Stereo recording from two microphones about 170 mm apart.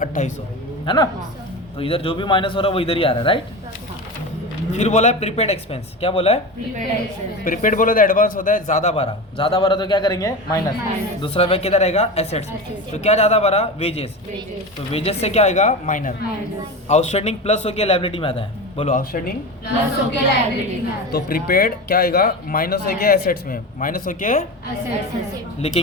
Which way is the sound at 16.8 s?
40° left (ahead or behind).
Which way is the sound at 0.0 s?
50° left (ahead or behind).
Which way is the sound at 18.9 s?
55° left (ahead or behind).